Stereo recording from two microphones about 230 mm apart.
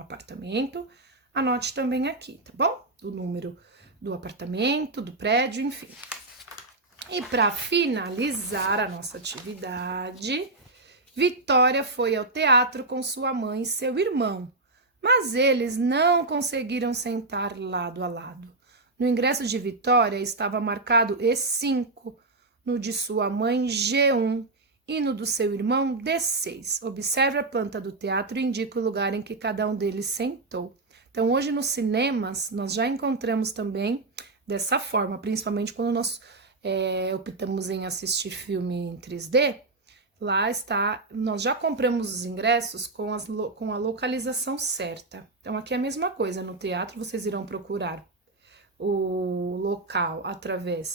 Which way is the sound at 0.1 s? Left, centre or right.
Right.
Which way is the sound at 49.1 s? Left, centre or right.
Right.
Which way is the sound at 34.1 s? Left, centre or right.
Right.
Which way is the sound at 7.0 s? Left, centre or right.
Right.